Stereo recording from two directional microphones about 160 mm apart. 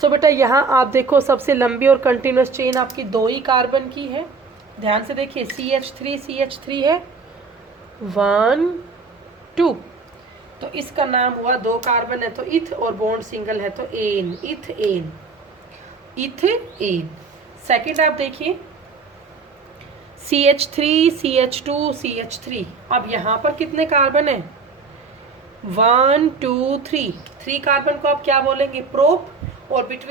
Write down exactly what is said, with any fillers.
तो बेटा यहाँ आप देखो सबसे लंबी और कंटिन्यूस चेन आपकी दो ही कार्बन की है। ध्यान से देखिए, C H three C H three है, वन टू, तो इसका नाम हुआ, दो कार्बन है तो इथ और बॉन्ड सिंगल है तो एन, इथ एन, इथ एन। सेकेंड आप देखिए C H three C H two C H three, अब यहाँ पर कितने कार्बन है, one two three, three carbon को आप क्या बोलेंगे, प्रोप, और बिटवीन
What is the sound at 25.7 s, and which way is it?
Speech, 40° right (ahead or behind).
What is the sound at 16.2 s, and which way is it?
Speech, 45° right (ahead or behind).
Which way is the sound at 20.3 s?
40° right (ahead or behind).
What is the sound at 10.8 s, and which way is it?
A woman's voice, 35° right (ahead or behind).